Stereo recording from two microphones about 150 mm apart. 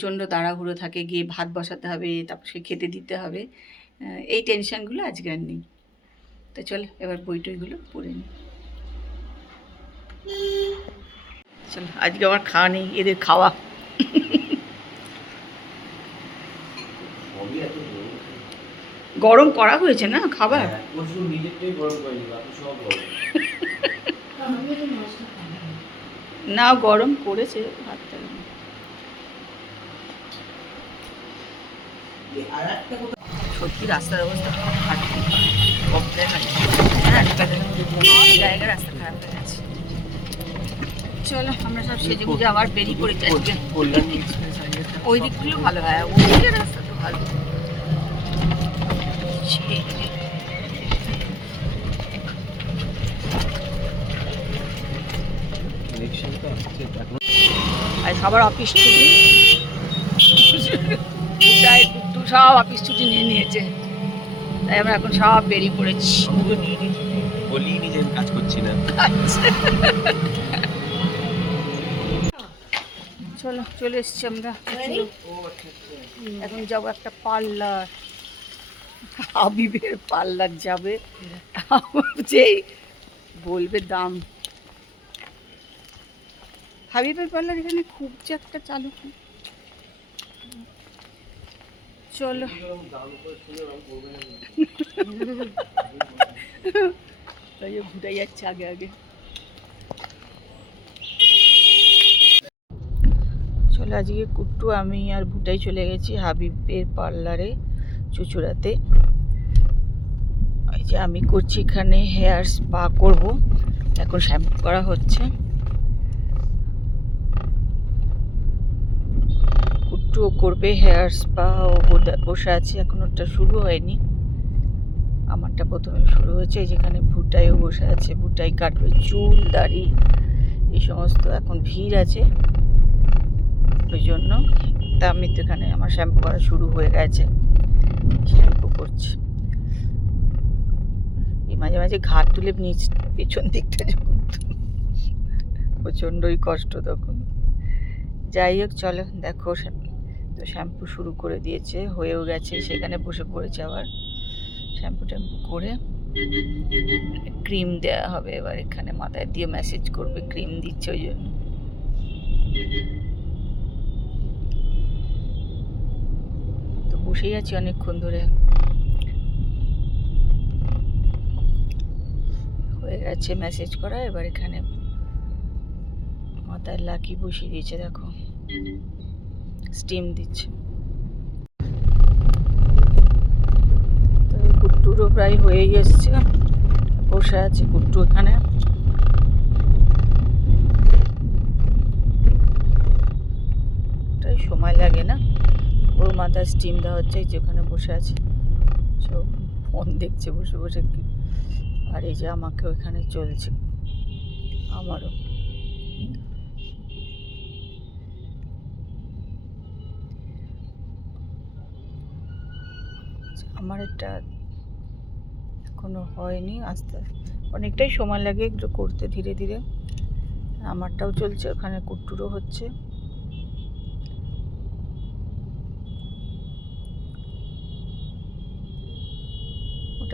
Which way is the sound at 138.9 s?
10° right (ahead or behind).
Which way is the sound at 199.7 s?
20° right (ahead or behind).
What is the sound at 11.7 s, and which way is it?
Speech, 5° right (ahead or behind).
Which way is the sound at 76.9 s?
25° left (ahead or behind).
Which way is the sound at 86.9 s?
20° left (ahead or behind).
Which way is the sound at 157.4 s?
5° right (ahead or behind).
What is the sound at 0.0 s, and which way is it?
A woman's voice, 10° left (ahead or behind).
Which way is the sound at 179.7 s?
5° right (ahead or behind).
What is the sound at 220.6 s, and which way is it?
Speech, 10° right (ahead or behind).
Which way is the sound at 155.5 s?
15° left (ahead or behind).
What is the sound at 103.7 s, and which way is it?
Speech, centre (ahead or behind).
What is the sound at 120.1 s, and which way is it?
Speech, 15° right (ahead or behind).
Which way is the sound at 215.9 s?
15° right (ahead or behind).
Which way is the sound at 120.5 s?
5° right (ahead or behind).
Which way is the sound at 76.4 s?
10° left (ahead or behind).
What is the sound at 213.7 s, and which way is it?
Speech, 15° right (ahead or behind).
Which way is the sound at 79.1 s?
20° left (ahead or behind).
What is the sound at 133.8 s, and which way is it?
Speech, 5° right (ahead or behind).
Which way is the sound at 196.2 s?
15° right (ahead or behind).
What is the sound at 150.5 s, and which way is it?
Speech, 15° right (ahead or behind).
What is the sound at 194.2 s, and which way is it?
Speech, 15° right (ahead or behind).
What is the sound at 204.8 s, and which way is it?
Speech, 15° right (ahead or behind).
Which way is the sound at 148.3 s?
10° right (ahead or behind).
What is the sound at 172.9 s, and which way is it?
Speech, centre (ahead or behind).